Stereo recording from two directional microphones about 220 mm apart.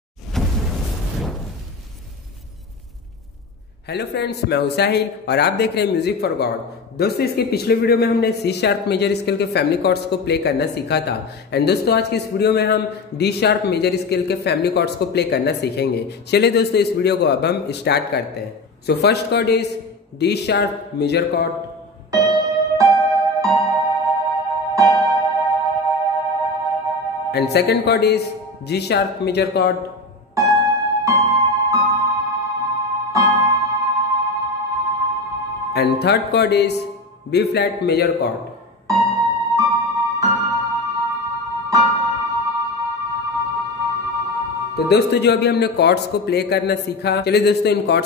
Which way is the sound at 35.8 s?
50° left (ahead or behind).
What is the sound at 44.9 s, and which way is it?
A man's voice, 50° left (ahead or behind).